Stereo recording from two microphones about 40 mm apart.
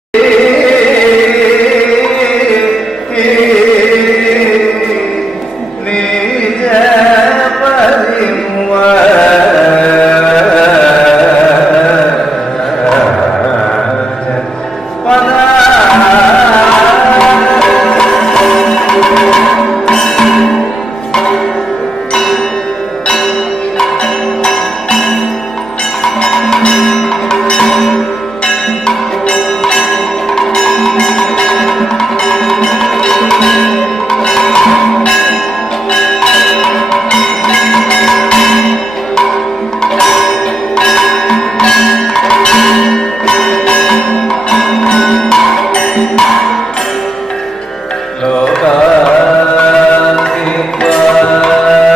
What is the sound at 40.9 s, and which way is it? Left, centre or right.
Music, centre.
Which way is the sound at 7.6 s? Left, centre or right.
Left.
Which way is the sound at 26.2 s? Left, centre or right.
Centre.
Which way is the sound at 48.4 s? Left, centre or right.
Centre.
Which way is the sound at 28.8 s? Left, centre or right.
Centre.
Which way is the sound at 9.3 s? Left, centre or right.
Centre.